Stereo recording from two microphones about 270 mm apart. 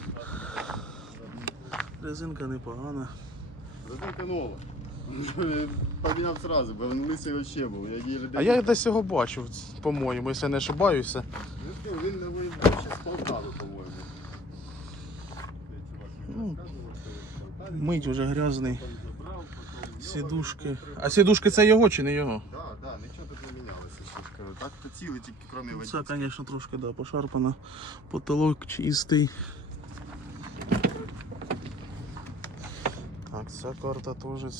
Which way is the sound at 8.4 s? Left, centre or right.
Centre.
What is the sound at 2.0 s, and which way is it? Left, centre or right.
Speech, centre.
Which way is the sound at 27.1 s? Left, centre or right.
Right.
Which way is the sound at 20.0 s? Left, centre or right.
Centre.